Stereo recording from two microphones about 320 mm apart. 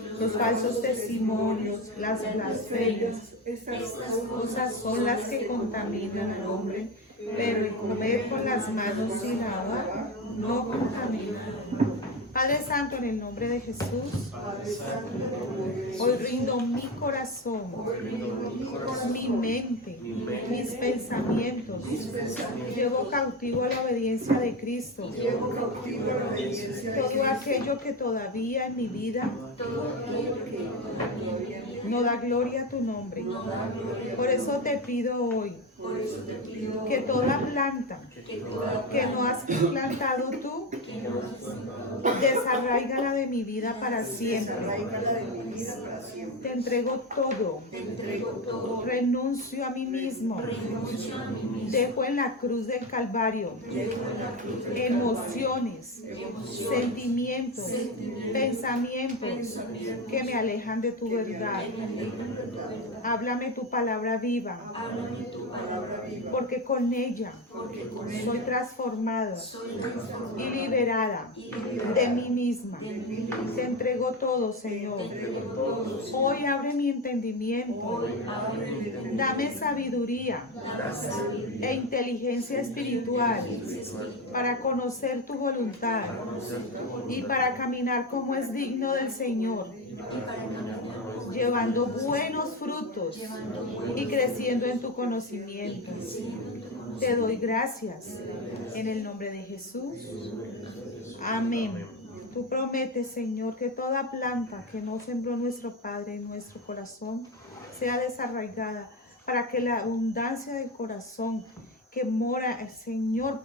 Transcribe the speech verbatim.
los falsos testimonios, las blasfemias. Estas cosas son las que contaminan al hombre, pero el comer con las manos sin lavar no contamina. Padre Santo, en el nombre de Jesús, hoy rindo mi corazón, mi mente, mis pensamientos. Llevo cautivo a la obediencia de Cristo todo aquello que todavía en mi vida no da gloria a tu nombre. Por eso te pido hoy que toda planta que no has plantado tú, desarraígala de mi vida para siempre. Te entrego todo. Renuncio a mí mismo. Dejo en la cruz del Calvario emociones, sentimientos, pensamientos que me alejan de tu verdad. Háblame tu palabra viva, porque con ella soy transformado y liberada de mí misma. Te entrego todo, Señor. Hoy abre mi entendimiento. Dame sabiduría e inteligencia espiritual para conocer tu voluntad y para caminar como es digno del Señor, llevando buenos frutos y creciendo en tu conocimiento. Te doy gracias en el nombre de Jesús. Amén. Tú prometes, Señor, que toda planta que no sembró nuestro Padre en nuestro corazón sea desarraigada para que la abundancia del corazón que mora, Señor,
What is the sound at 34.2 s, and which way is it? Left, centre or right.
A woman's voice, left.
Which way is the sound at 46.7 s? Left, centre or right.
Left.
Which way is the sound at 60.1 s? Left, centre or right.
Left.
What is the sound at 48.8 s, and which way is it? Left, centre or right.
Speech, left.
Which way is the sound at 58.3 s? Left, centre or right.
Left.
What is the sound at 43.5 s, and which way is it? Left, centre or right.
A woman's voice, left.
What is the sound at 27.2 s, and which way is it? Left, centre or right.
A woman's voice, left.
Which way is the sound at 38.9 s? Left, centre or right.
Left.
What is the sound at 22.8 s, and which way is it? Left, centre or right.
A woman's voice, left.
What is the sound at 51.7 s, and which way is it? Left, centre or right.
Speech, left.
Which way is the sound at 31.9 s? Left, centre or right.
Left.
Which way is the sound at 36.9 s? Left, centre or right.
Left.